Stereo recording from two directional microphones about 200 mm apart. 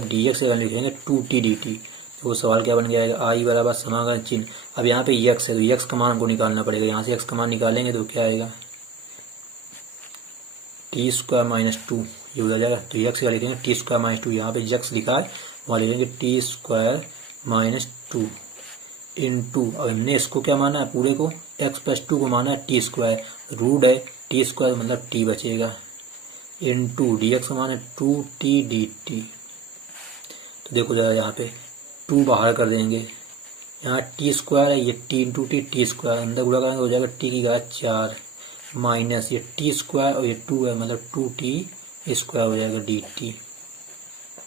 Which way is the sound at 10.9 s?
25° right (ahead or behind).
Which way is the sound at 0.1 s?
25° right (ahead or behind).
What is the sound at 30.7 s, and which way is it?
Speech, 25° right (ahead or behind).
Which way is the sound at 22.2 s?
25° right (ahead or behind).